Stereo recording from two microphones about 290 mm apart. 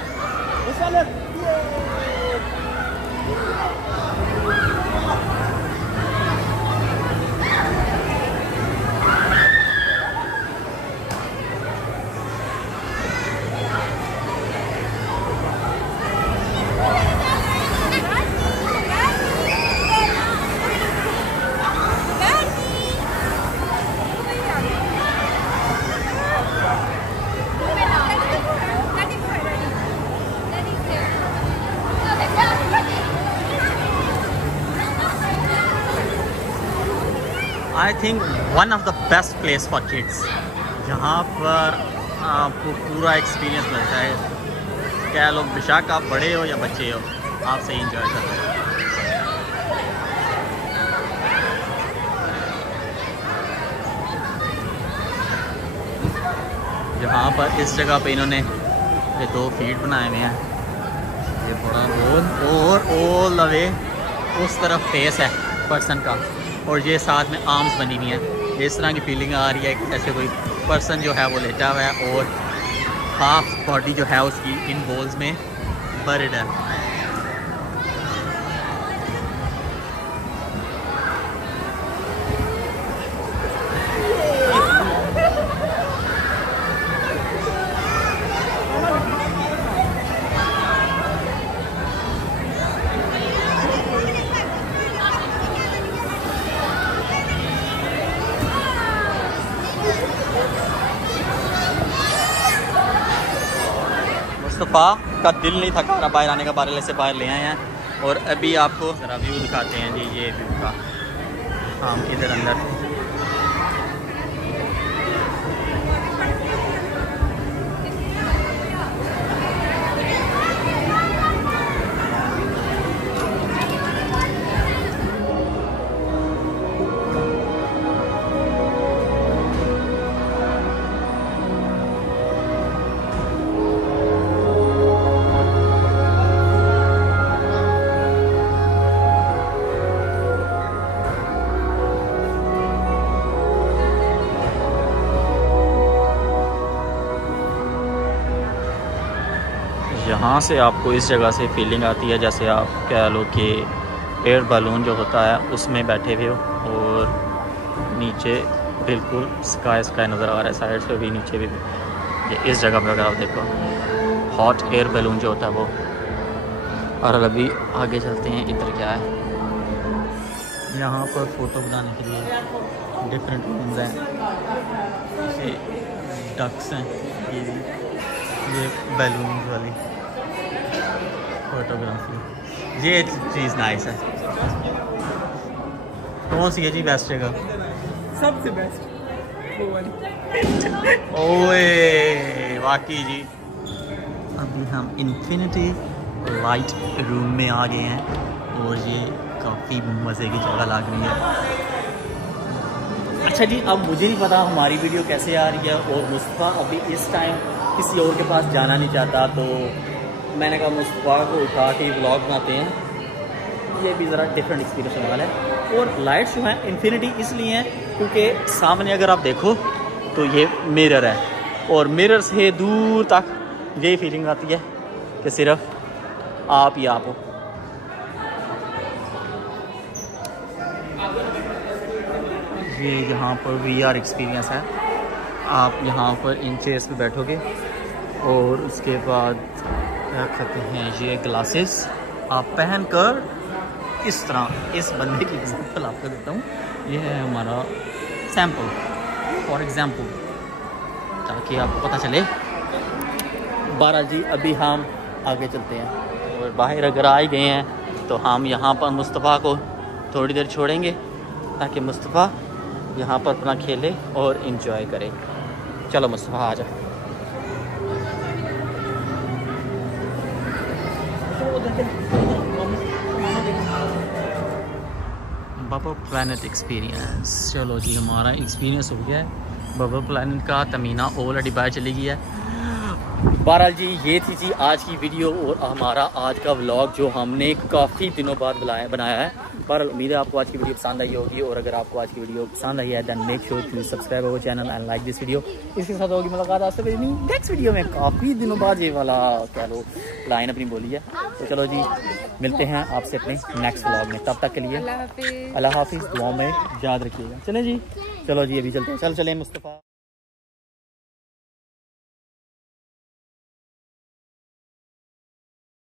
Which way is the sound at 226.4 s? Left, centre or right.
Centre.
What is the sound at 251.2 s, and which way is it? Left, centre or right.
A man's voice, centre.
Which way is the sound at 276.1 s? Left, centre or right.
Centre.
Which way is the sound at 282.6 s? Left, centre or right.
Centre.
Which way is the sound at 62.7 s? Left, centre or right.
Centre.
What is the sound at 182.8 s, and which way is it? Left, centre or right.
A man's voice, centre.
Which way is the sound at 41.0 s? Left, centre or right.
Centre.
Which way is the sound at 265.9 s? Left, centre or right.
Centre.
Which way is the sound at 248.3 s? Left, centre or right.
Centre.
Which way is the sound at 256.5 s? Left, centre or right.
Centre.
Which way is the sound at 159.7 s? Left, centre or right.
Centre.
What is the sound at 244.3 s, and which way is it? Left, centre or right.
Speech, centre.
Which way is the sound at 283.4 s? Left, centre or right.
Centre.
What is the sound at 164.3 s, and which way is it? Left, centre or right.
Speech, centre.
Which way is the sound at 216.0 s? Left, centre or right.
Centre.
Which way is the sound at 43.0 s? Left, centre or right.
Centre.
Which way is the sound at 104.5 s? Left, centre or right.
Centre.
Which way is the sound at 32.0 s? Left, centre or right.
Centre.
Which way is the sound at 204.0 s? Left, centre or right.
Centre.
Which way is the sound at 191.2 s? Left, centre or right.
Centre.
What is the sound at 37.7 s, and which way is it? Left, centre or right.
A man's voice, centre.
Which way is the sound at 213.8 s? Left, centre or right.
Centre.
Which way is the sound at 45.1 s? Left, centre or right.
Centre.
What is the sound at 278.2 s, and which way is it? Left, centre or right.
Speech, centre.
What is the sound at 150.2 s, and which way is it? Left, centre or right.
Speech, centre.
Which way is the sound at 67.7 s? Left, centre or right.
Centre.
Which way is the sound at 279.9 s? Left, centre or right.
Centre.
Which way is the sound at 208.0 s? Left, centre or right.
Centre.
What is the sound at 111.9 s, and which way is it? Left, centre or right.
Speech, centre.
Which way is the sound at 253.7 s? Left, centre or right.
Centre.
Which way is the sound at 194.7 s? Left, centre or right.
Centre.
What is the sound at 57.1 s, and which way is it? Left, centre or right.
Speech, centre.